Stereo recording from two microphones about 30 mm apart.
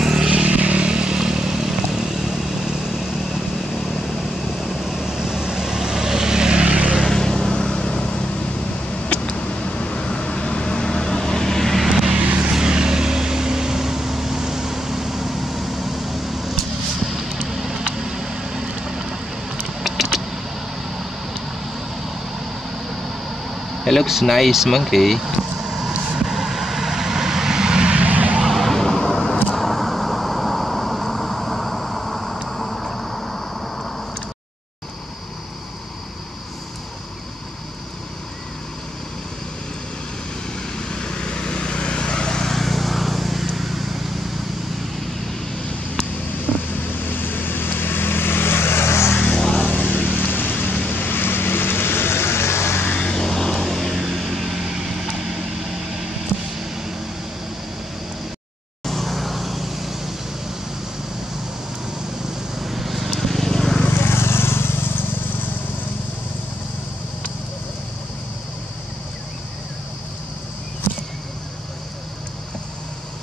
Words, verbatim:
It looks nice, monkey.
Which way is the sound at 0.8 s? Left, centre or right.
Right.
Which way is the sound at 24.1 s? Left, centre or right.
Centre.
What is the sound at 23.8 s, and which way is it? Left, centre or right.
Speech, centre.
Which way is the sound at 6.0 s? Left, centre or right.
Right.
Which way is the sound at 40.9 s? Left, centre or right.
Left.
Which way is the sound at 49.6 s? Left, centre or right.
Left.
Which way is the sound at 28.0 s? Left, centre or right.
Right.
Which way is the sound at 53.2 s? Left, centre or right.
Centre.